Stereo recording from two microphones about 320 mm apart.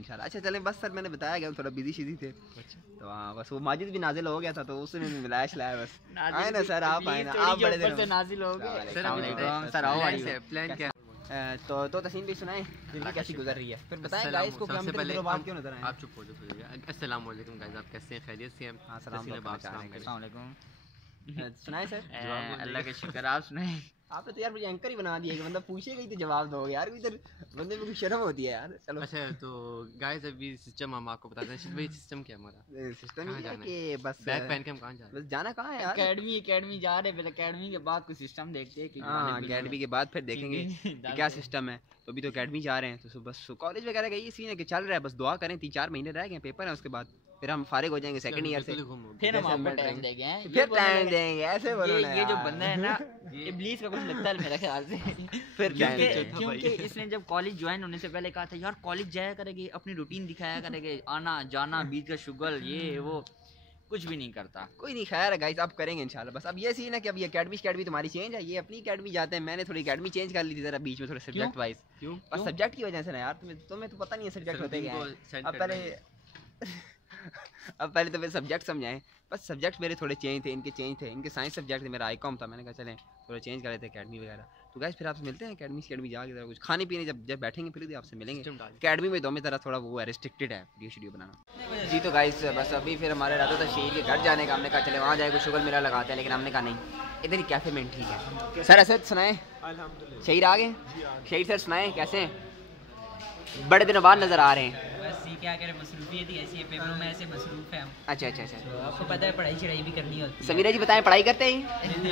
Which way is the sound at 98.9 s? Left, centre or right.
Centre.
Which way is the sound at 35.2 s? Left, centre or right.
Centre.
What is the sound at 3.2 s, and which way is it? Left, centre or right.
Speech, centre.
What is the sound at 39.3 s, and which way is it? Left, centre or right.
Speech, centre.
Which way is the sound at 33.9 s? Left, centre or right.
Centre.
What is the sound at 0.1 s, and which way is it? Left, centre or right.
Speech, centre.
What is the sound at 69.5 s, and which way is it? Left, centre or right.
Speech, centre.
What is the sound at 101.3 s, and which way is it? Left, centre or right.
A woman's voice, centre.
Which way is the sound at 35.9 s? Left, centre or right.
Centre.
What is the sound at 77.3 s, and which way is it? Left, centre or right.
Speech, centre.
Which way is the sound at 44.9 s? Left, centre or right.
Centre.